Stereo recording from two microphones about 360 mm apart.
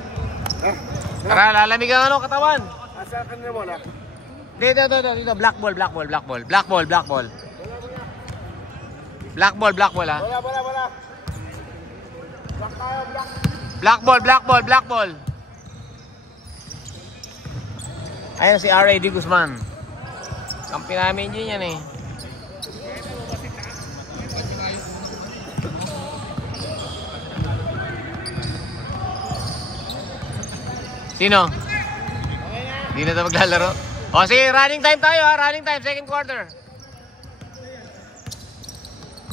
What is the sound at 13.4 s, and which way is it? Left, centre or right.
Speech, centre.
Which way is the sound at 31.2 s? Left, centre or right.
Centre.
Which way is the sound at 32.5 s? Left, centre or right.
Centre.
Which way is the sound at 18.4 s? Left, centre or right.
Centre.